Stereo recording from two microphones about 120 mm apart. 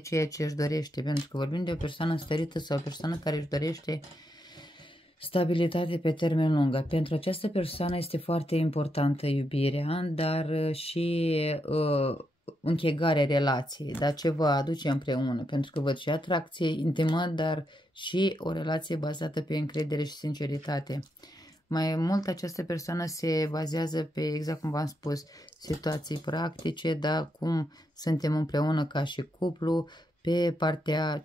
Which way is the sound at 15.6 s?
40° left (ahead or behind).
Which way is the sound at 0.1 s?
25° left (ahead or behind).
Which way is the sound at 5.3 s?
50° left (ahead or behind).